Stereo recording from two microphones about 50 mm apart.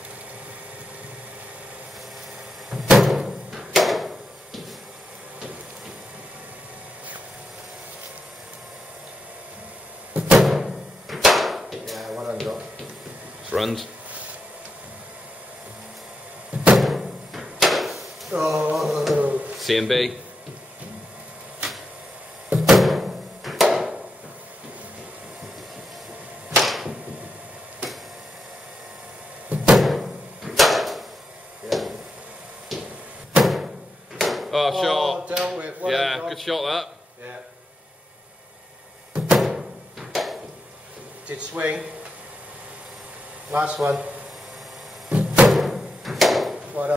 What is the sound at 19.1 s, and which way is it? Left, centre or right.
Drawer open or close, right.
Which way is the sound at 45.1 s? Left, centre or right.
Right.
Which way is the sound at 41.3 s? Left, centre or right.
Right.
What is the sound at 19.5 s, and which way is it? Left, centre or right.
A man's voice, centre.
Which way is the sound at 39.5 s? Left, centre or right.
Centre.